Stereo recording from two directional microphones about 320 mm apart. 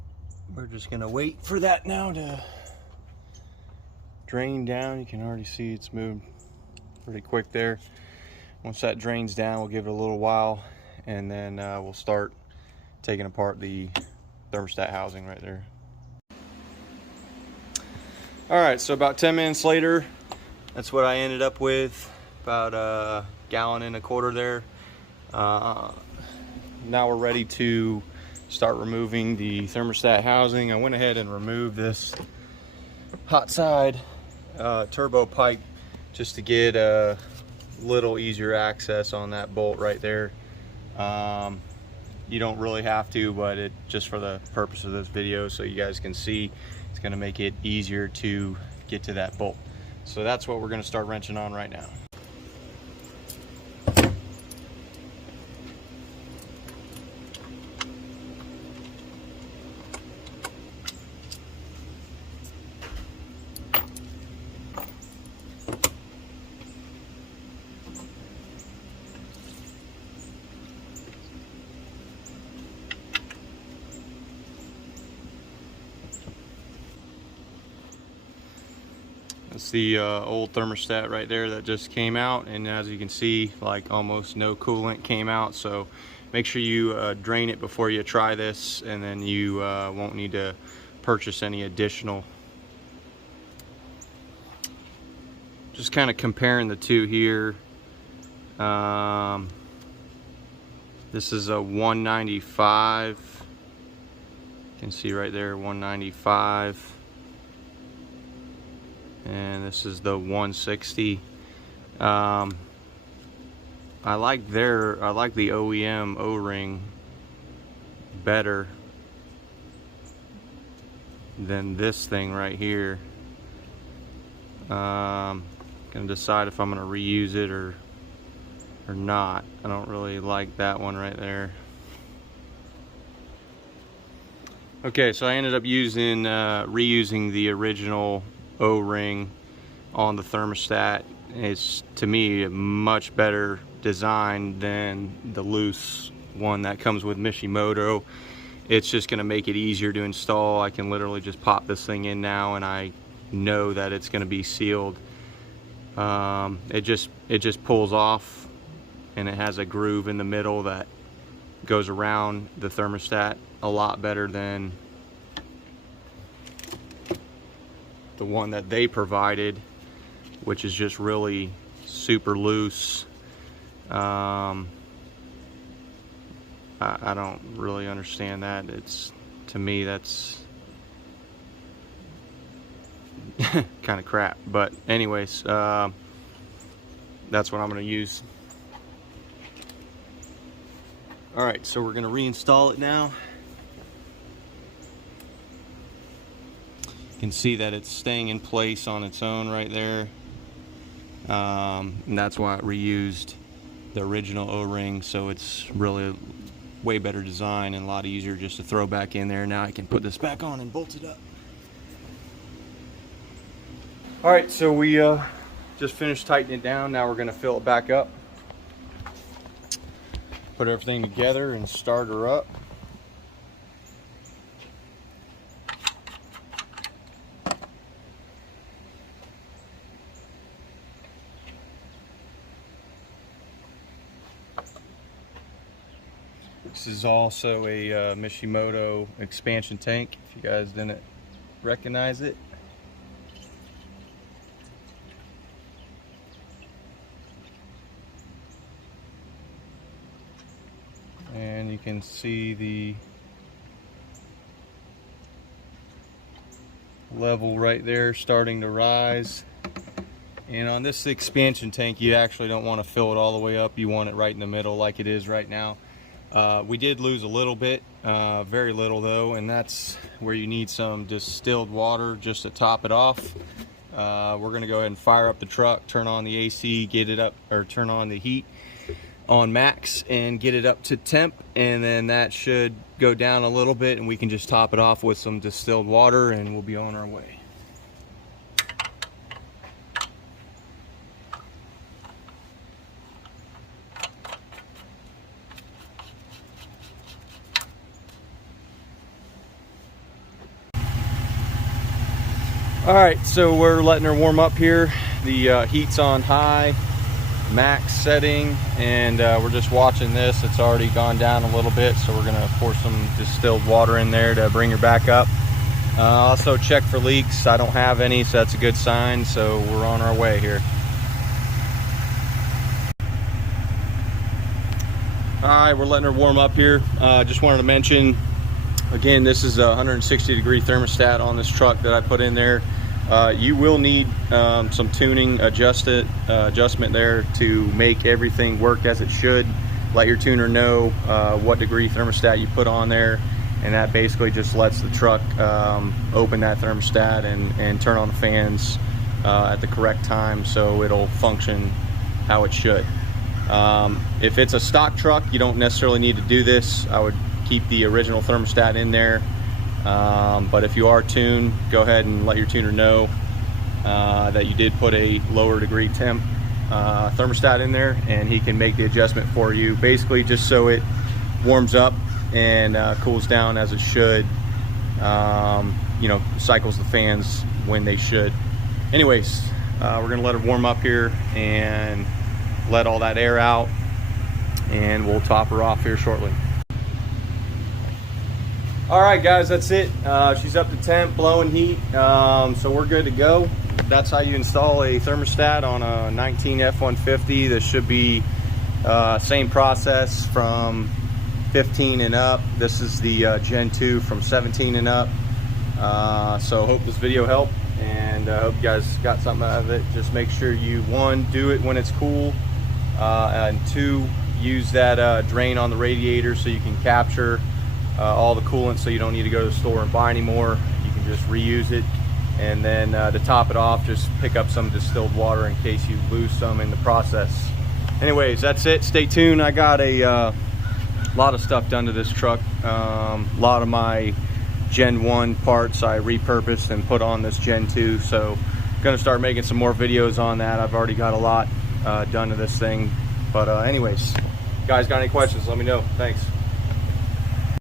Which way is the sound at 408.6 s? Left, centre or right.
Centre.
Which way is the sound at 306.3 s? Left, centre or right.
Centre.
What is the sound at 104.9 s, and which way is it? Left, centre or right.
Speech, centre.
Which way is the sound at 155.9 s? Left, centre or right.
Centre.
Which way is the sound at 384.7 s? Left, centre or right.
Centre.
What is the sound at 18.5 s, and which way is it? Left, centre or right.
Speech, centre.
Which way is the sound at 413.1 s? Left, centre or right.
Centre.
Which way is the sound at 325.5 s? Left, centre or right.
Centre.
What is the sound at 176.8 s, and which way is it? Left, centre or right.
Speech, centre.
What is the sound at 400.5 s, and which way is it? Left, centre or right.
Vehicle, centre.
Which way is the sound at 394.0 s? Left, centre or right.
Centre.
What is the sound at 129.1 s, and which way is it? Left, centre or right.
Speech, centre.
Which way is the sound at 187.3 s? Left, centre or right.
Centre.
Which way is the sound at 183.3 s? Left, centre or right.
Centre.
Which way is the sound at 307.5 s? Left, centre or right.
Centre.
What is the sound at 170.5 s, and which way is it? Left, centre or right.
Speech, centre.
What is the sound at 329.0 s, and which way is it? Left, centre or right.
Speech, centre.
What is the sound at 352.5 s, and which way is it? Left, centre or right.
Speech, centre.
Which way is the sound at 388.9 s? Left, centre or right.
Centre.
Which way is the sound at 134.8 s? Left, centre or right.
Centre.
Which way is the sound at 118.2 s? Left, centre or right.
Centre.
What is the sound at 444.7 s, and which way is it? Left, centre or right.
Speech, centre.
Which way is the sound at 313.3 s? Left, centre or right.
Centre.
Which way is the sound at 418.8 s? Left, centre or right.
Centre.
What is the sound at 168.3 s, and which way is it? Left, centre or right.
Speech, centre.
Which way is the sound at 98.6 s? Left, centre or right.
Centre.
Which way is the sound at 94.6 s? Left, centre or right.
Centre.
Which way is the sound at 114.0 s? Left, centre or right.
Centre.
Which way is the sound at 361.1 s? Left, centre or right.
Centre.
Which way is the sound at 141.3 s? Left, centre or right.
Centre.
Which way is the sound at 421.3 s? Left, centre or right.
Centre.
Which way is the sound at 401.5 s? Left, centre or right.
Centre.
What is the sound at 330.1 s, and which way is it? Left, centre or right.
Speech, centre.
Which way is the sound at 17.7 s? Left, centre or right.
Centre.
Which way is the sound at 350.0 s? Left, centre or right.
Centre.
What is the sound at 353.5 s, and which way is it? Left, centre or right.
Speech, centre.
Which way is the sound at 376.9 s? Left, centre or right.
Centre.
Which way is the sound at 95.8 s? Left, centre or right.
Centre.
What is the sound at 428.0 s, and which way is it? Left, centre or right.
Speech, centre.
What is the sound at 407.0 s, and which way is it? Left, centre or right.
Speech, centre.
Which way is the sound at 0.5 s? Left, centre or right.
Centre.